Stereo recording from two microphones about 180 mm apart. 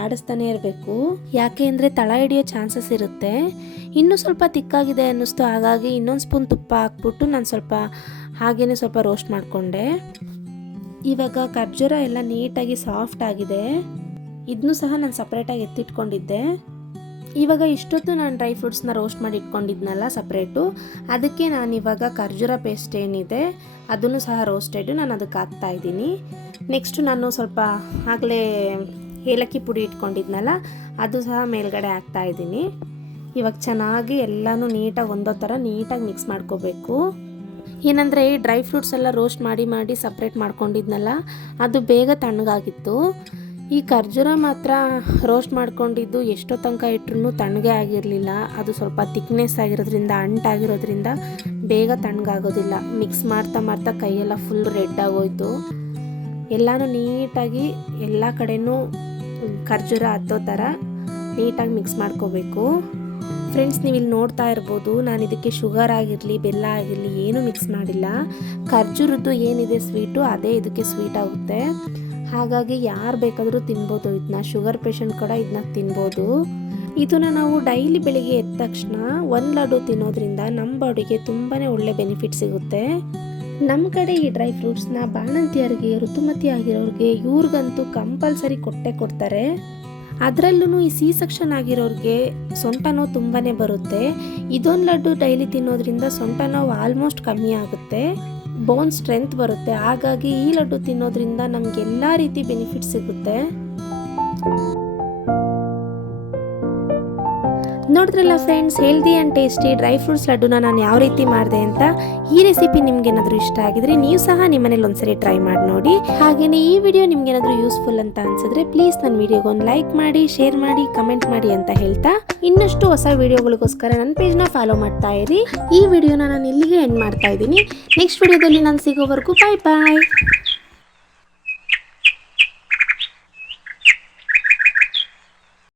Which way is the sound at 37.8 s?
60° left (ahead or behind).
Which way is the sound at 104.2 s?
Centre (ahead or behind).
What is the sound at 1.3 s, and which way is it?
Music, 65° left (ahead or behind).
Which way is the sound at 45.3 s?
55° left (ahead or behind).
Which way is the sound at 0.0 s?
35° left (ahead or behind).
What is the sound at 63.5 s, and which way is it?
Speech, 55° left (ahead or behind).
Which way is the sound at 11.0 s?
45° left (ahead or behind).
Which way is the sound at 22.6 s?
45° left (ahead or behind).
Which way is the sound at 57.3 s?
45° left (ahead or behind).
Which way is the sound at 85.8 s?
45° left (ahead or behind).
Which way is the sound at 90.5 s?
55° left (ahead or behind).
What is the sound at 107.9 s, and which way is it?
A child's voice, 45° left (ahead or behind).